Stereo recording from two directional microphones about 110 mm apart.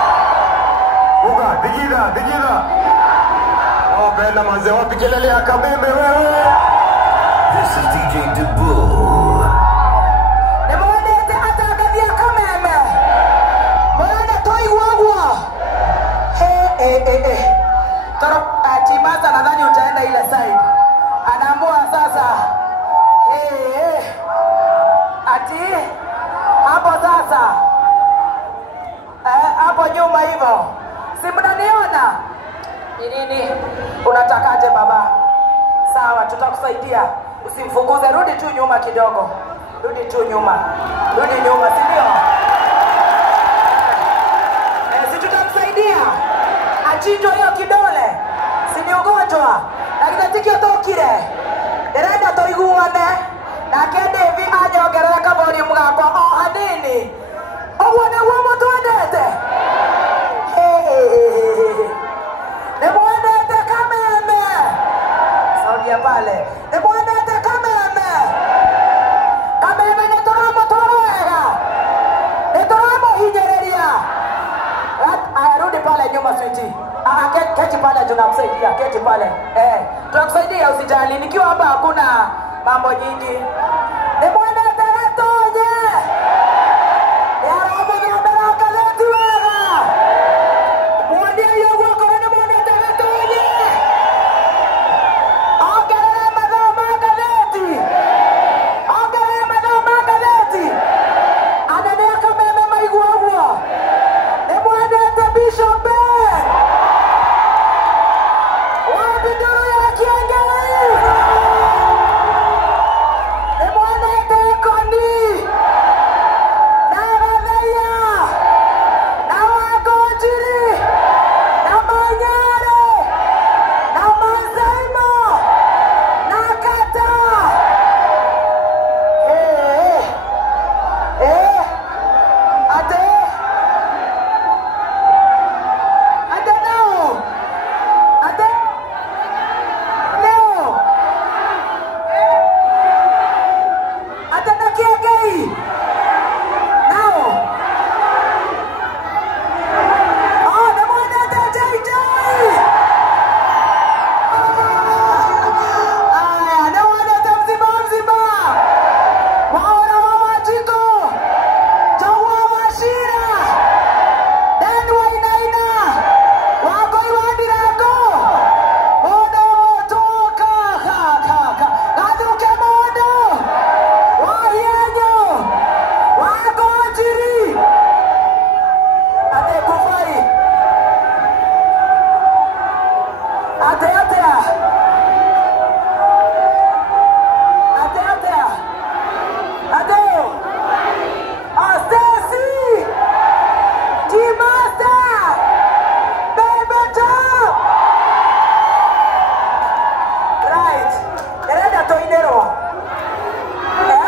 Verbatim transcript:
Uga, digida, digida. Oh, bella manze, wapi kelele ya Kameme wewe. This is D J Debout. Nemwonete ataka dia Kameme. Mwana toi wagwa. Eh eh eh eh. Toro atimaza nadhani utaenda ile side. Anaamua sasa. Eh eh. Ati hapo sasa. Eh hapo nyuma hivyo. Si mnaniona? Ni nini? Unatakaje baba? Sawa, tutakusaidia. Usimfukuze, rudi tu nyuma kidogo. Rudi tu nyuma. Rudi nyuma, si ndio? Eh, si tutakusaidia. Achinjo hiyo kidole. Si ni ugonjwa. Lakini tikio tokire. Derenda toiguane. Na kende hivi aje ongereka volume gako o hanini. Owane womo tuendete. Nemwonete Kameme. Saudi ya pale. Nemwonete Kameme. Kameme netoramo torega. Netoramo hijereria. Arudi pale nyuma switi. Ah, keti pale tunakusaidia, keti pale. Eh, tunakusaidia usijali. Nikiwa hapa hakuna mambo nyingi. Nemwonete Ratonye. Ya Rabu ni baraka zetu wewe. Mwende yogo kwa nemwonete Ratonye. Ongelea madhao magazeti. Ongelea madhao magazeti. Ananea Kameme maiguagwa. Nemwonete Bishop Ben. Wabiduru ya kiengele. Nemwonete Kondi. Naradhaya. Na Wakojiri. Na Manyare. Na Mazaimo. Na Kata. Eh. Eh. Ate. Ate nao. Ate. Leo. Ate na kiegei. Nao. Oh, nemwonete J J. Aya, nemwonete mzima mzima. Waona wawajiko. Jawa washira. Deni wa inaina. Wako iwandirako. Modo toka. Kaka. Gaduke modo. Wahienyo. Wakojiri. Ate kufai. Ate ate. Ate ate. Ate. Astasi. Timasta. Baby top. Right. Ereda toinero. Eh?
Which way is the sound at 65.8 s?
30° right (ahead or behind).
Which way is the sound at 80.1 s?
45° right (ahead or behind).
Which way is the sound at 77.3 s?
35° right (ahead or behind).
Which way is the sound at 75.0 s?
35° right (ahead or behind).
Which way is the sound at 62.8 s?
30° right (ahead or behind).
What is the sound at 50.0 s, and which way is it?
A woman's voice, 35° right (ahead or behind).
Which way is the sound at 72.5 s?
35° right (ahead or behind).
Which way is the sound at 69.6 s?
30° right (ahead or behind).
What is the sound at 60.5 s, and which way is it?
Music, 35° right (ahead or behind).